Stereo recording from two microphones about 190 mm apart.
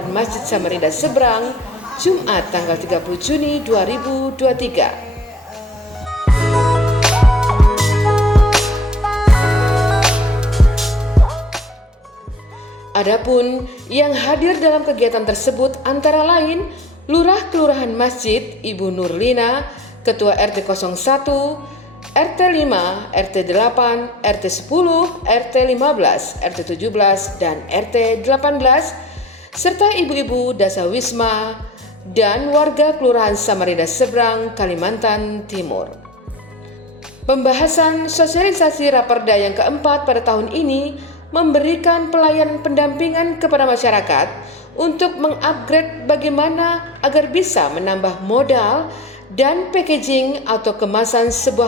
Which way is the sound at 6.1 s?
Centre (ahead or behind).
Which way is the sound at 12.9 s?
35° left (ahead or behind).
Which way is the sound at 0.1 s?
35° left (ahead or behind).